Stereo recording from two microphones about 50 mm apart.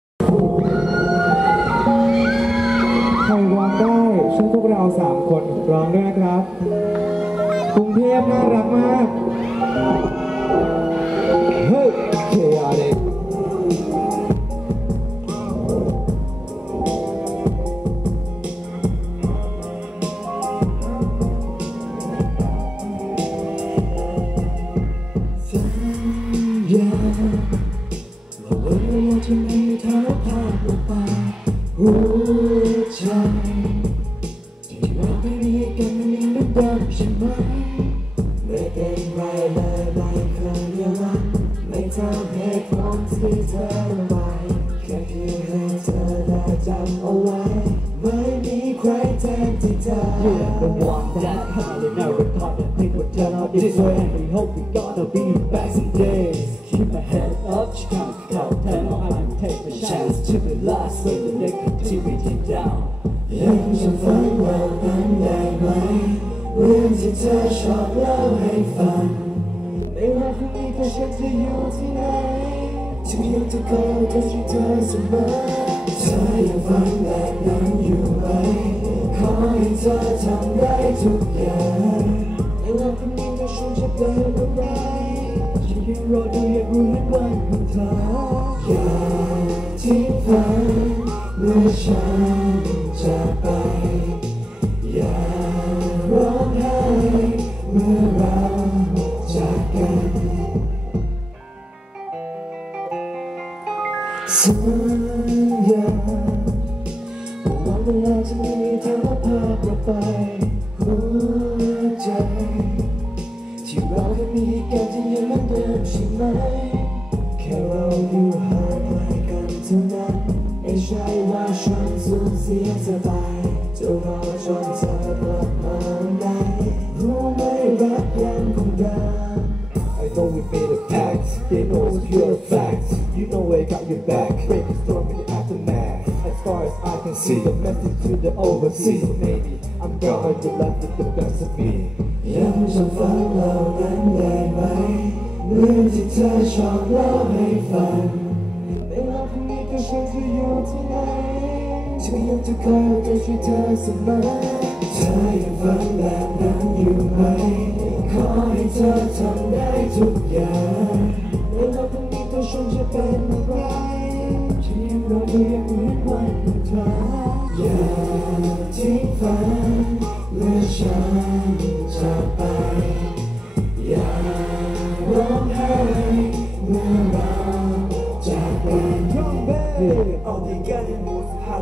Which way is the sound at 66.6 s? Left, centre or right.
Centre.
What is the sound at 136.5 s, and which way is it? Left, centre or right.
Music, centre.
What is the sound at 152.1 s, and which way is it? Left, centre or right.
Music, centre.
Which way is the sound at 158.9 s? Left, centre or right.
Centre.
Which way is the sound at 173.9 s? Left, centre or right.
Centre.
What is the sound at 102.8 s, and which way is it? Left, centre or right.
Music, centre.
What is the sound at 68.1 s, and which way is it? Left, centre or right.
Music, centre.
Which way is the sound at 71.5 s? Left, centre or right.
Centre.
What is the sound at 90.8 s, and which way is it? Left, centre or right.
Music, centre.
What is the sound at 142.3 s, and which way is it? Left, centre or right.
Music, centre.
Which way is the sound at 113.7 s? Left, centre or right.
Centre.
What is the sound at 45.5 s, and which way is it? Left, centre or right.
Music, centre.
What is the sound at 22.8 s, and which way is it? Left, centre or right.
Music, centre.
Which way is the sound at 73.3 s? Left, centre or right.
Centre.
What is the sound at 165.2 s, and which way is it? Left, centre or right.
Music, centre.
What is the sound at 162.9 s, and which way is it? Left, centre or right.
Music, centre.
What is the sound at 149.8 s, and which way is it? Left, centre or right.
Music, centre.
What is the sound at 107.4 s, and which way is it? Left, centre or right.
Music, centre.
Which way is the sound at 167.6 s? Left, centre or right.
Centre.